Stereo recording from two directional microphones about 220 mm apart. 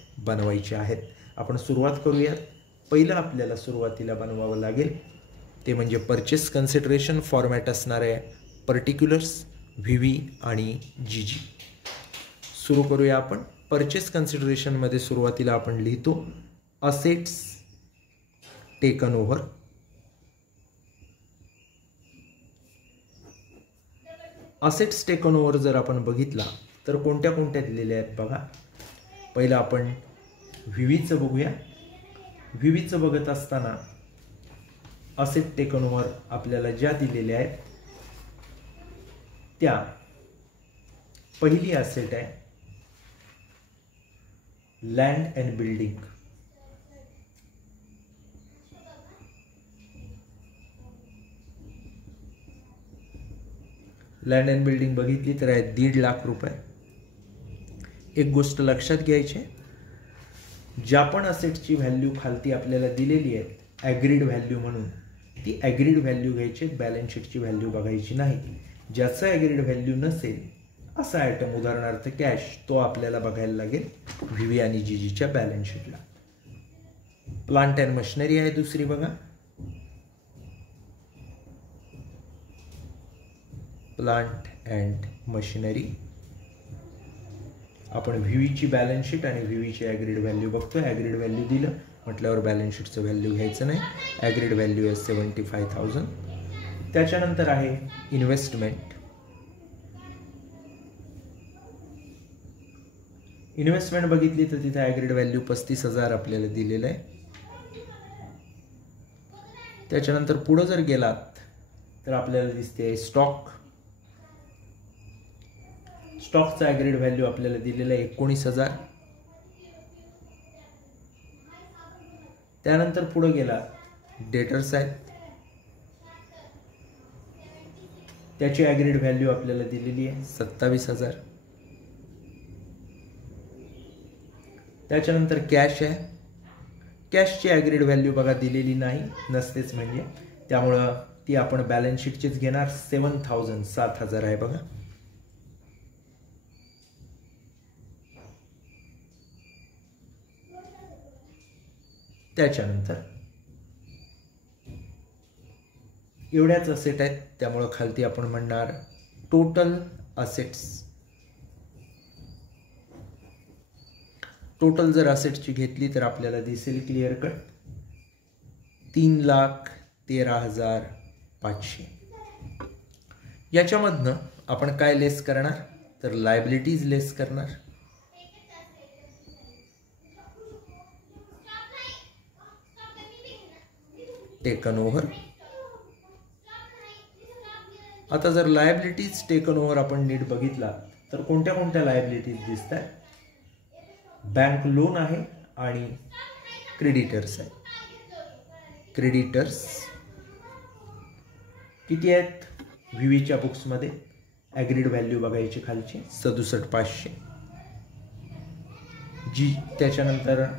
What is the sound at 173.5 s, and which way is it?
Speech, 55° left (ahead or behind).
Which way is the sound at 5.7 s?
55° left (ahead or behind).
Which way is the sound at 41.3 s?
50° left (ahead or behind).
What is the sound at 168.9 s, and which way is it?
Speech, 50° left (ahead or behind).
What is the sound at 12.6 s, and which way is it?
Speech, 55° left (ahead or behind).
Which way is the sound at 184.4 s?
50° left (ahead or behind).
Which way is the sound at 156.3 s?
50° left (ahead or behind).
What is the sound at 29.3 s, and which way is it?
Speech, 55° left (ahead or behind).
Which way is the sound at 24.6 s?
55° left (ahead or behind).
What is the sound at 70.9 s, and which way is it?
Speech, 50° left (ahead or behind).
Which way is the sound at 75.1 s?
55° left (ahead or behind).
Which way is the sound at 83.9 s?
55° left (ahead or behind).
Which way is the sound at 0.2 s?
55° left (ahead or behind).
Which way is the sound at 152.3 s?
55° left (ahead or behind).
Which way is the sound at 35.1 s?
50° left (ahead or behind).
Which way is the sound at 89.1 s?
45° left (ahead or behind).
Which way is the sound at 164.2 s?
55° left (ahead or behind).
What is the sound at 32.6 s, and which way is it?
Speech, 45° left (ahead or behind).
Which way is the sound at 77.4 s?
50° left (ahead or behind).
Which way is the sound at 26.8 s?
55° left (ahead or behind).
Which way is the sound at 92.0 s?
55° left (ahead or behind).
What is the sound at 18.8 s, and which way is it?
Speech, 55° left (ahead or behind).